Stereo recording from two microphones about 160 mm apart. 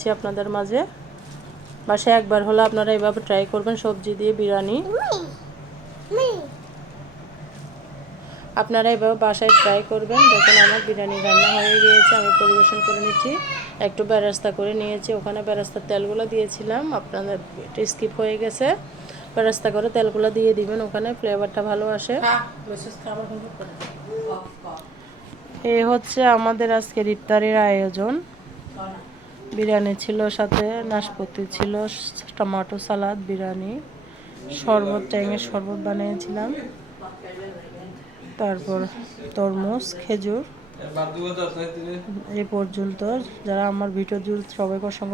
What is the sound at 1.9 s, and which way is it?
Speech, 15° right (ahead or behind).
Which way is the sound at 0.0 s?
10° right (ahead or behind).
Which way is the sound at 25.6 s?
15° right (ahead or behind).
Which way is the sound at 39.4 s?
40° right (ahead or behind).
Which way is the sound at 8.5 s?
15° right (ahead or behind).